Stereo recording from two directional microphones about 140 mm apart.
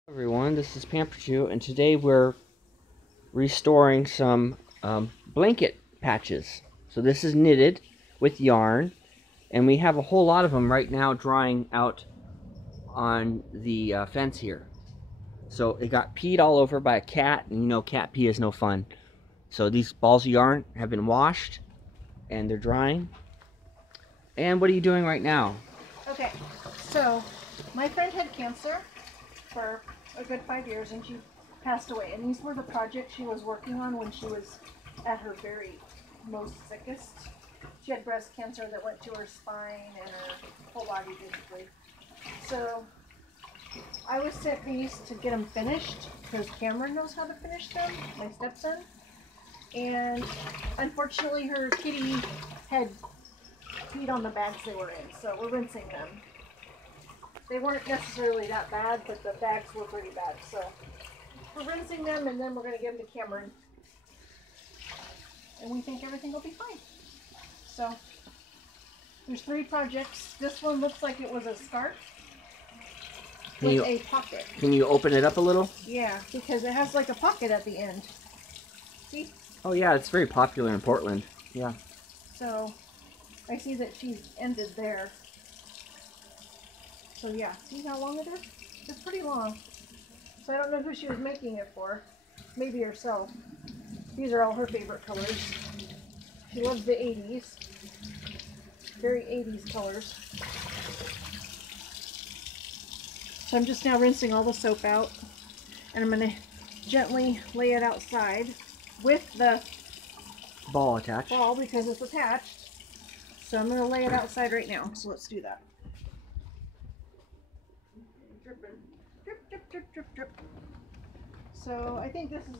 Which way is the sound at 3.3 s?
20° left (ahead or behind).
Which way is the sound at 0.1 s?
20° left (ahead or behind).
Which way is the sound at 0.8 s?
25° left (ahead or behind).